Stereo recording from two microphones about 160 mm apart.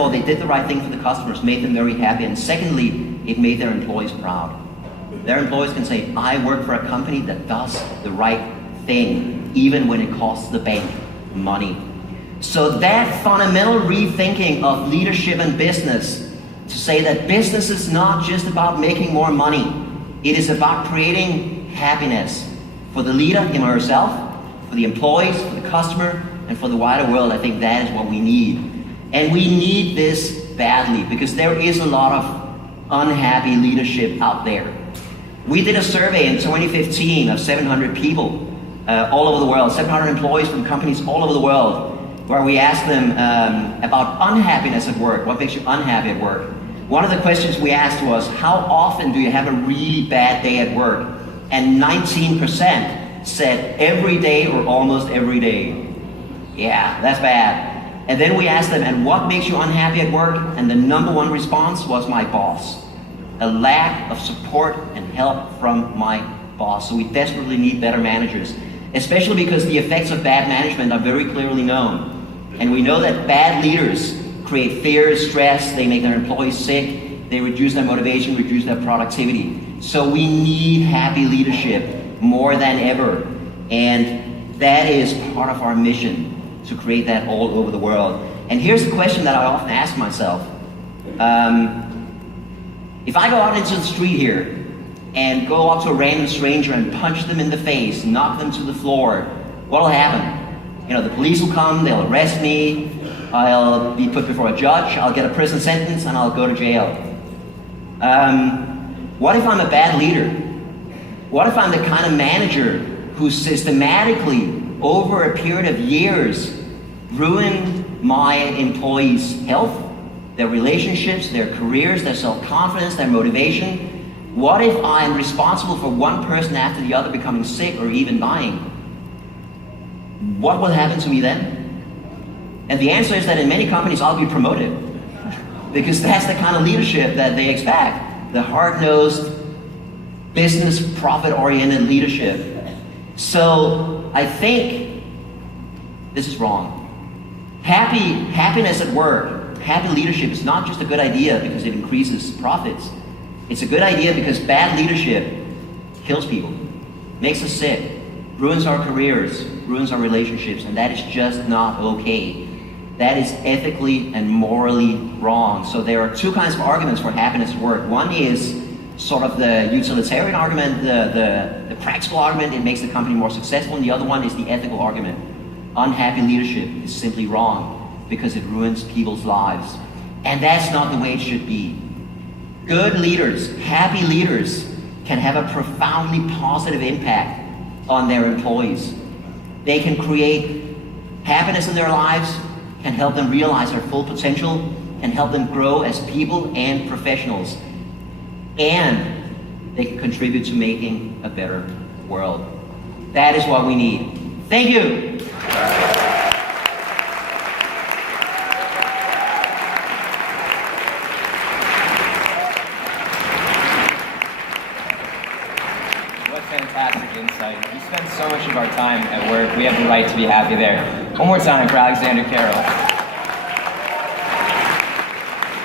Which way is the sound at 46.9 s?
45° left (ahead or behind).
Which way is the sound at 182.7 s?
45° left (ahead or behind).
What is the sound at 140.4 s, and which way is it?
Speech, 40° left (ahead or behind).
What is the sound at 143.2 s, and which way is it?
Speech, 40° left (ahead or behind).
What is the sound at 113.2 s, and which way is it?
A man's voice, 40° left (ahead or behind).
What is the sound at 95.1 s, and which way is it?
A man's voice, 40° left (ahead or behind).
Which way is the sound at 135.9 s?
40° left (ahead or behind).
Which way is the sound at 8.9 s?
45° left (ahead or behind).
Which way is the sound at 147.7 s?
40° left (ahead or behind).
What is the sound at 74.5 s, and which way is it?
A man's voice, 40° left (ahead or behind).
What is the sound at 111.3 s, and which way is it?
A man's voice, 40° left (ahead or behind).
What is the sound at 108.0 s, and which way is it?
A man's voice, 40° left (ahead or behind).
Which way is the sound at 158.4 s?
40° left (ahead or behind).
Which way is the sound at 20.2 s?
40° left (ahead or behind).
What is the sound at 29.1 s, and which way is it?
A man's voice, 45° left (ahead or behind).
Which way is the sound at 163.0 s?
40° left (ahead or behind).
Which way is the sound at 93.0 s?
40° left (ahead or behind).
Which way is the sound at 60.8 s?
45° left (ahead or behind).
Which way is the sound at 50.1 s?
45° left (ahead or behind).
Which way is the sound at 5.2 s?
45° left (ahead or behind).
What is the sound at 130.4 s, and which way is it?
A man's voice, 45° left (ahead or behind).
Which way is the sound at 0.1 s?
40° left (ahead or behind).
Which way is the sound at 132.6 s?
40° left (ahead or behind).